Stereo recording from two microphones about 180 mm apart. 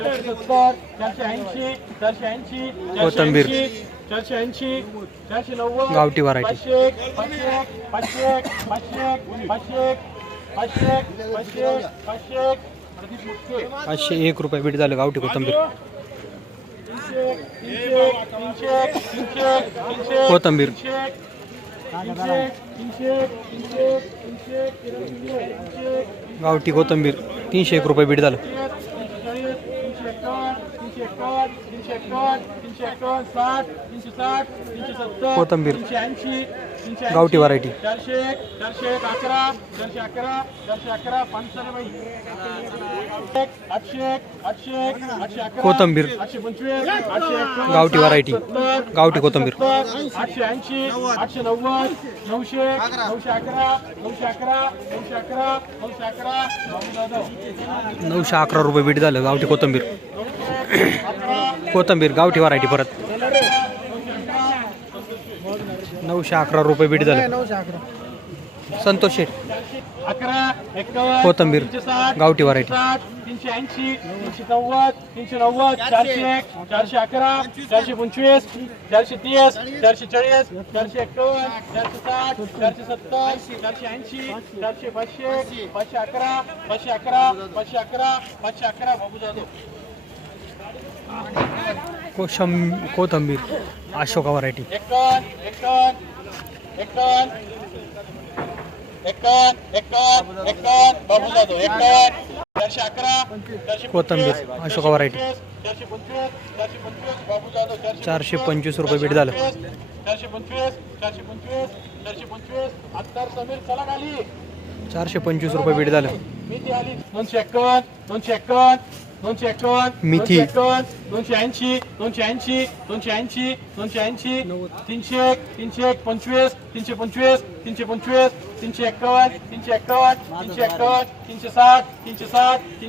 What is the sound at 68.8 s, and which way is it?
Speech, centre (ahead or behind).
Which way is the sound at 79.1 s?
30° left (ahead or behind).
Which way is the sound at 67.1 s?
25° right (ahead or behind).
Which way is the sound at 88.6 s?
50° left (ahead or behind).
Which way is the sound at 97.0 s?
30° left (ahead or behind).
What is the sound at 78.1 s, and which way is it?
Speech, 20° left (ahead or behind).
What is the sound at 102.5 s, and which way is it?
Speech, 20° left (ahead or behind).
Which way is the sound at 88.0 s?
40° left (ahead or behind).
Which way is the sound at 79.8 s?
55° left (ahead or behind).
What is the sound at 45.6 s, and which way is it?
A man's voice, 5° left (ahead or behind).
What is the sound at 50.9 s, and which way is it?
Speech, 45° left (ahead or behind).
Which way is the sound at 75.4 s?
5° left (ahead or behind).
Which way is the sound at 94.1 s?
10° left (ahead or behind).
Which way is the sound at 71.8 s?
5° right (ahead or behind).